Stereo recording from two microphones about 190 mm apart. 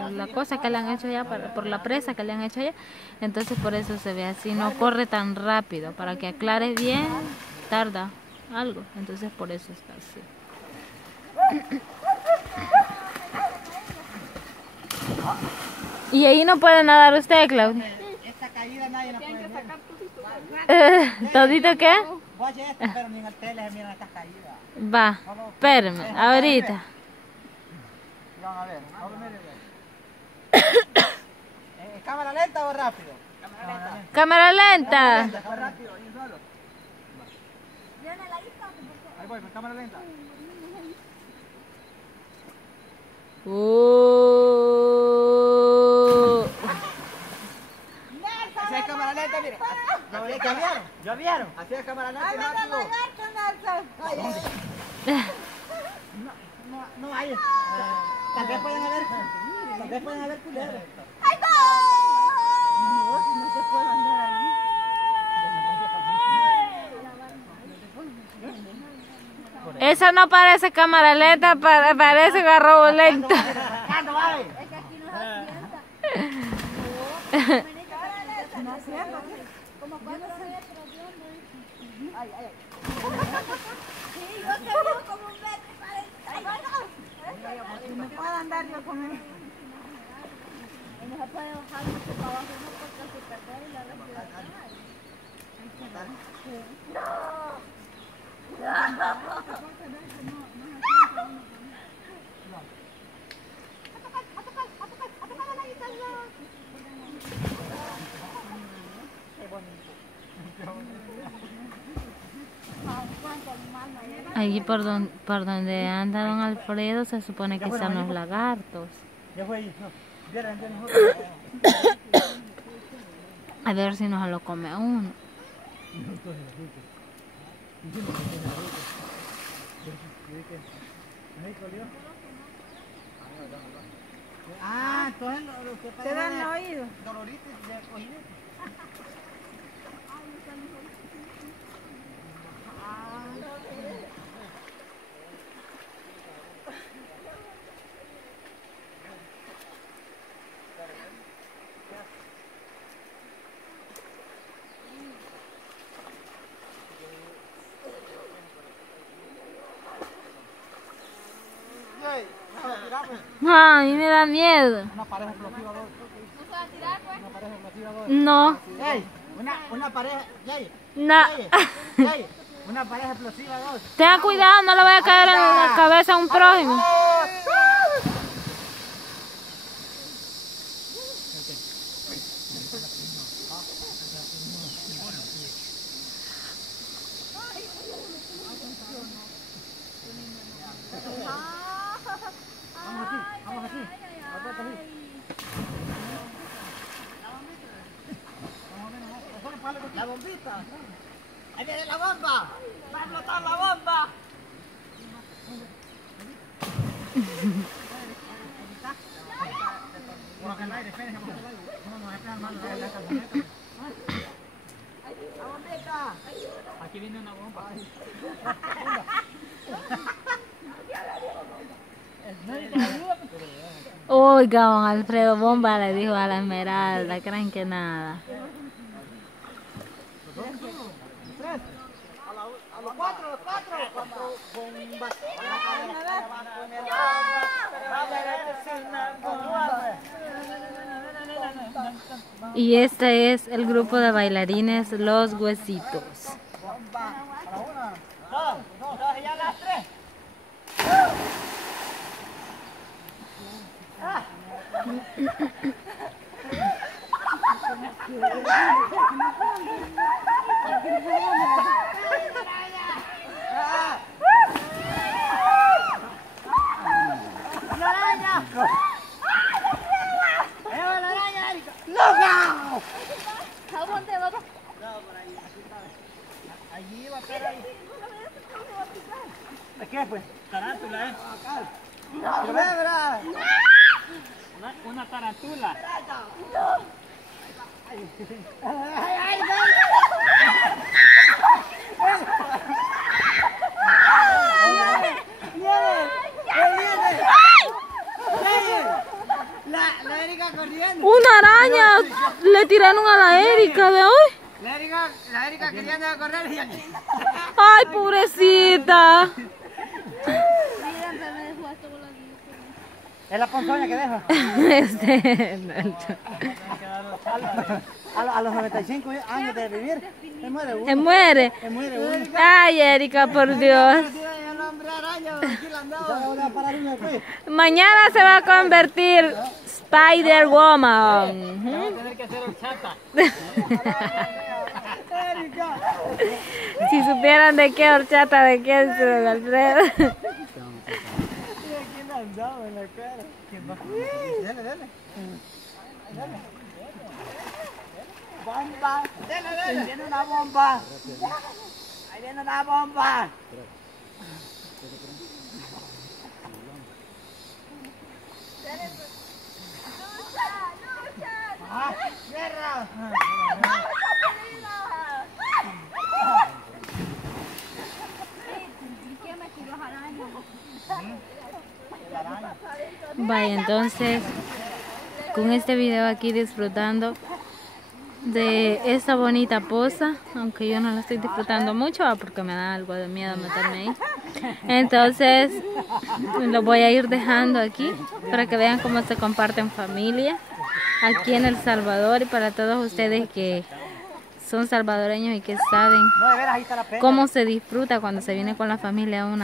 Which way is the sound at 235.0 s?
Centre (ahead or behind).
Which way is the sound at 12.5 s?
5° right (ahead or behind).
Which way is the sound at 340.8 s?
Centre (ahead or behind).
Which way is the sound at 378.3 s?
Centre (ahead or behind).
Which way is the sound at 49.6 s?
20° right (ahead or behind).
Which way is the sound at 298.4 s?
20° left (ahead or behind).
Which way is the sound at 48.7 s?
Centre (ahead or behind).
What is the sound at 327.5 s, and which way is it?
Speech, 5° right (ahead or behind).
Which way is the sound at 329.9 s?
5° right (ahead or behind).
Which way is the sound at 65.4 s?
15° left (ahead or behind).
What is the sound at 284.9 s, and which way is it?
Speech, centre (ahead or behind).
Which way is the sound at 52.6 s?
20° right (ahead or behind).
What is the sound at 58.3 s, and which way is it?
Speech, centre (ahead or behind).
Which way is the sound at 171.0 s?
5° right (ahead or behind).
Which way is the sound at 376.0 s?
Centre (ahead or behind).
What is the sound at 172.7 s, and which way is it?
A man's voice, 15° left (ahead or behind).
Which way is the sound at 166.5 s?
20° right (ahead or behind).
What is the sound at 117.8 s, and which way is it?
Speech, 10° right (ahead or behind).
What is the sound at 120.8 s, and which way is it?
Speech, 10° right (ahead or behind).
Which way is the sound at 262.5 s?
15° left (ahead or behind).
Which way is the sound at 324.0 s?
10° left (ahead or behind).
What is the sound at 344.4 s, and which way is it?
Speech, 15° left (ahead or behind).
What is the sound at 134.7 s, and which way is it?
Speech, 20° left (ahead or behind).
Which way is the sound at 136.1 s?
Centre (ahead or behind).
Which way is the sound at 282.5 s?
15° left (ahead or behind).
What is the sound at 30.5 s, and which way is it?
Cough, 10° right (ahead or behind).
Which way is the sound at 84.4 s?
10° right (ahead or behind).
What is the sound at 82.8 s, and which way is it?
Splash, 5° right (ahead or behind).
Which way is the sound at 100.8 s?
Centre (ahead or behind).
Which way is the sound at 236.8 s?
5° right (ahead or behind).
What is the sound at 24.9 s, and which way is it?
Speech, centre (ahead or behind).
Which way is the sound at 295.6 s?
15° left (ahead or behind).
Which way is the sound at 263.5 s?
10° left (ahead or behind).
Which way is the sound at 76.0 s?
Centre (ahead or behind).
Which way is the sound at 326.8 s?
20° right (ahead or behind).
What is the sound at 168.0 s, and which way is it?
Speech, 10° right (ahead or behind).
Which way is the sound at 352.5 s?
10° right (ahead or behind).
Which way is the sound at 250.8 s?
5° right (ahead or behind).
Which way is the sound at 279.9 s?
5° left (ahead or behind).